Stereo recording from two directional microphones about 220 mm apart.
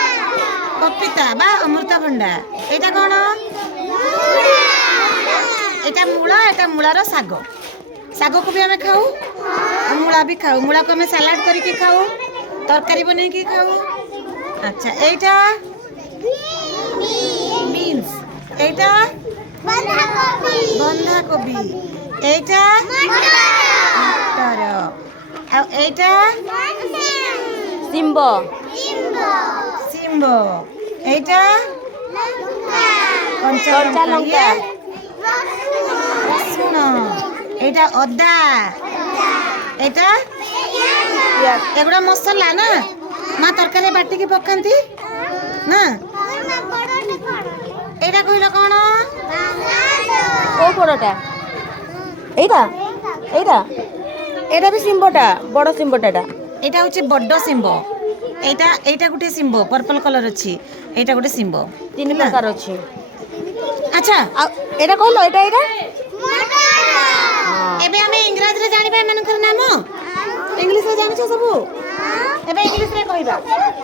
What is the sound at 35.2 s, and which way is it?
Children playing, 15° left (ahead or behind).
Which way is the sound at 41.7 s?
50° right (ahead or behind).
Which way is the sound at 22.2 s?
55° right (ahead or behind).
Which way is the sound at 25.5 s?
55° right (ahead or behind).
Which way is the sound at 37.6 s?
55° right (ahead or behind).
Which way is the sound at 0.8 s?
50° right (ahead or behind).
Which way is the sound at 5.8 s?
50° right (ahead or behind).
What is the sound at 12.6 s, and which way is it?
A woman's voice, 50° right (ahead or behind).